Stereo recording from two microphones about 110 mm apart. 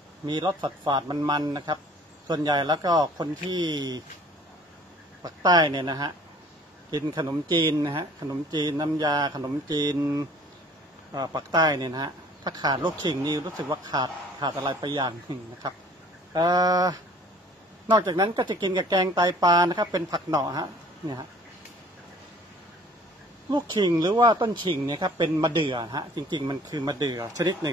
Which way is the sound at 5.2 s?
40° right (ahead or behind).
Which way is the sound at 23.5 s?
40° right (ahead or behind).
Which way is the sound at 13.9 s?
35° right (ahead or behind).